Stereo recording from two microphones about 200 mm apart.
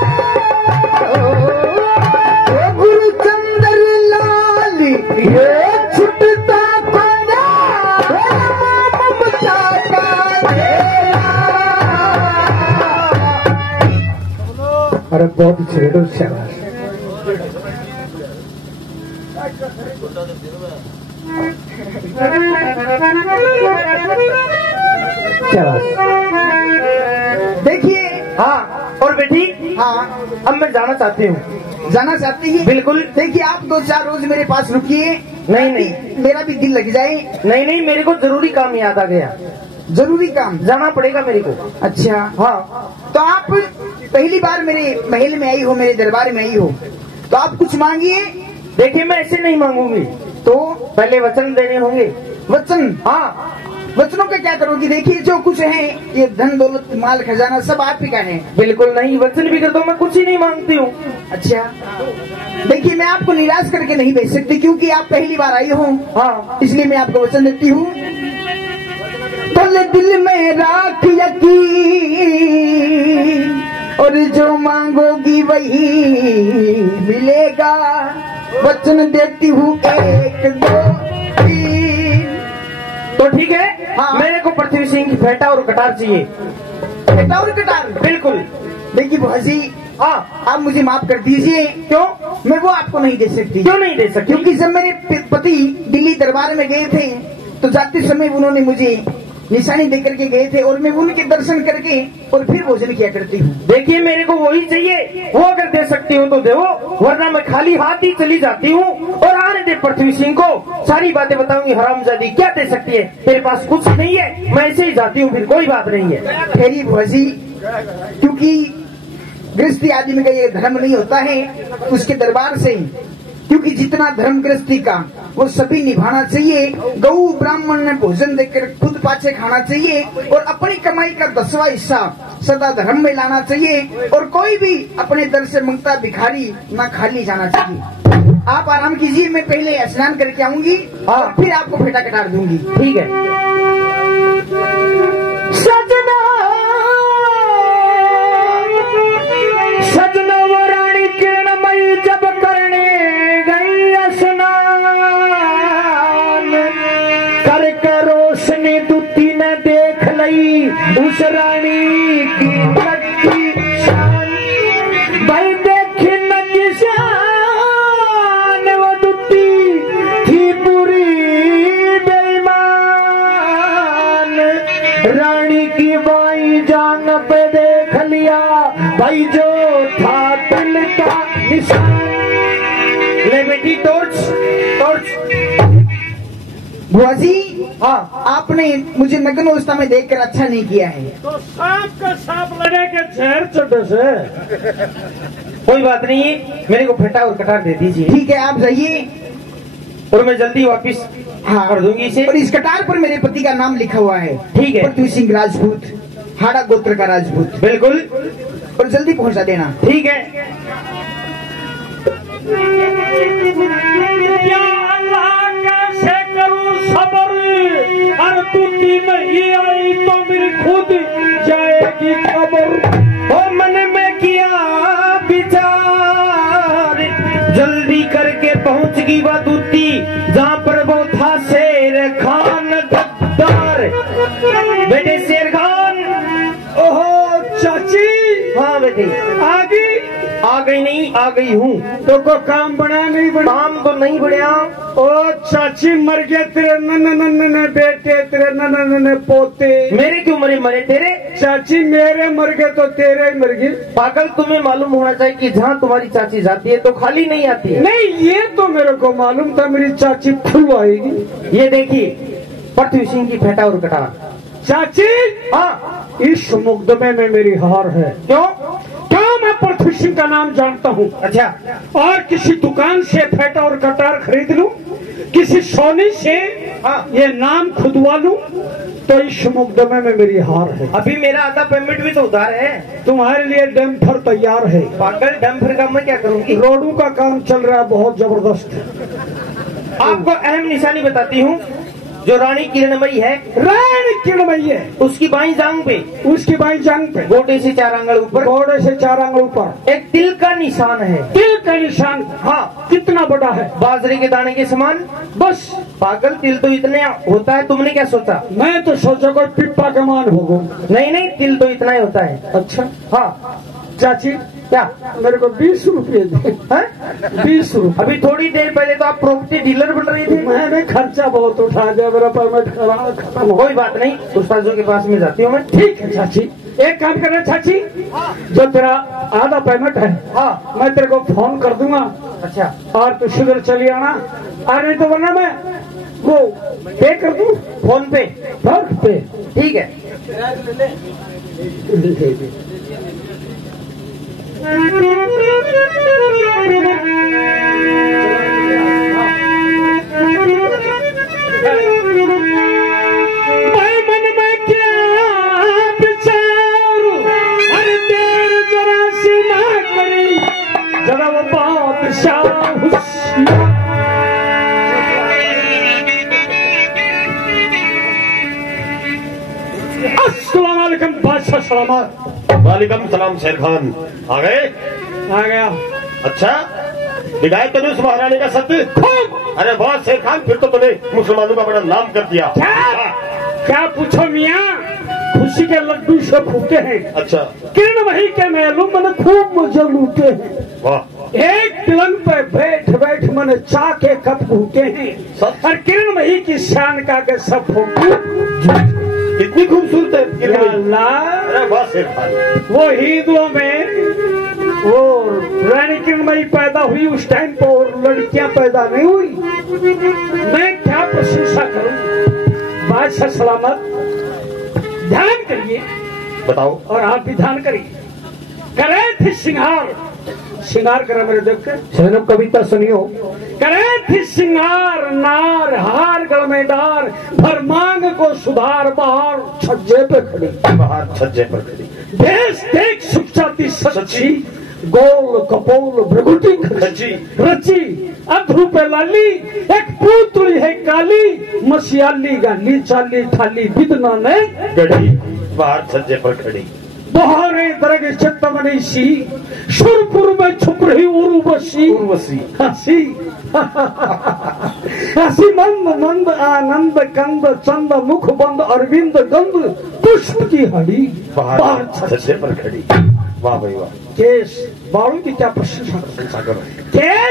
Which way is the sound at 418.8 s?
25° right (ahead or behind).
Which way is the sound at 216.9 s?
35° right (ahead or behind).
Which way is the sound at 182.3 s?
30° right (ahead or behind).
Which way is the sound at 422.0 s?
30° right (ahead or behind).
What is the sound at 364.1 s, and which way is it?
Music, 35° right (ahead or behind).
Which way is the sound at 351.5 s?
35° right (ahead or behind).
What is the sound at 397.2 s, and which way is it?
Speech, 25° right (ahead or behind).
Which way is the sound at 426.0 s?
20° right (ahead or behind).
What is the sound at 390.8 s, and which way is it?
Speech, 25° right (ahead or behind).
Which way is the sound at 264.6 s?
25° right (ahead or behind).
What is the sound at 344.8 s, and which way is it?
Violin, 35° right (ahead or behind).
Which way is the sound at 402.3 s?
25° right (ahead or behind).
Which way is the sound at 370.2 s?
30° right (ahead or behind).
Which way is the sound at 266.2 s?
25° right (ahead or behind).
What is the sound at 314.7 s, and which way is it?
Speech, 20° right (ahead or behind).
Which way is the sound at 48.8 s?
15° right (ahead or behind).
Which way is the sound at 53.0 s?
20° right (ahead or behind).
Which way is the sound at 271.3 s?
35° right (ahead or behind).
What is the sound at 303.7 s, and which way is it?
Speech, 30° right (ahead or behind).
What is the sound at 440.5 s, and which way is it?
A man's voice, 25° right (ahead or behind).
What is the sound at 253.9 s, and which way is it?
Speech, 25° right (ahead or behind).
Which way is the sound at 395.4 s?
25° right (ahead or behind).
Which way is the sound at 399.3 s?
25° right (ahead or behind).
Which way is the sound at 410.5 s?
25° right (ahead or behind).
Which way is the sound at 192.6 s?
30° right (ahead or behind).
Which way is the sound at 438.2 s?
25° right (ahead or behind).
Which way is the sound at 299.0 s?
25° right (ahead or behind).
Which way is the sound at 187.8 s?
30° right (ahead or behind).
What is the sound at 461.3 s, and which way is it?
Speech, 25° right (ahead or behind).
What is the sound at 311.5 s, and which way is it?
Speech, 25° right (ahead or behind).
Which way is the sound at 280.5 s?
35° right (ahead or behind).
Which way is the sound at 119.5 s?
25° right (ahead or behind).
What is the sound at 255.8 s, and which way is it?
Speech, 25° right (ahead or behind).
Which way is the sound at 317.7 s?
25° right (ahead or behind).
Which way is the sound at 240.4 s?
35° right (ahead or behind).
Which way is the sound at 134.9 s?
25° right (ahead or behind).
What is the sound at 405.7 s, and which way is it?
Speech, 25° right (ahead or behind).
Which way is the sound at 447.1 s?
25° right (ahead or behind).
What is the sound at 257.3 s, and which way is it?
A woman's voice, 25° right (ahead or behind).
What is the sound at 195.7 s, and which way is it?
A man's voice, 30° right (ahead or behind).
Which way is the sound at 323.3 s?
25° right (ahead or behind).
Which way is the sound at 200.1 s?
30° right (ahead or behind).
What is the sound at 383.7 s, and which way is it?
Speech, 25° right (ahead or behind).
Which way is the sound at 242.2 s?
20° right (ahead or behind).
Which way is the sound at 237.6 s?
35° right (ahead or behind).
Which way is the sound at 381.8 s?
25° right (ahead or behind).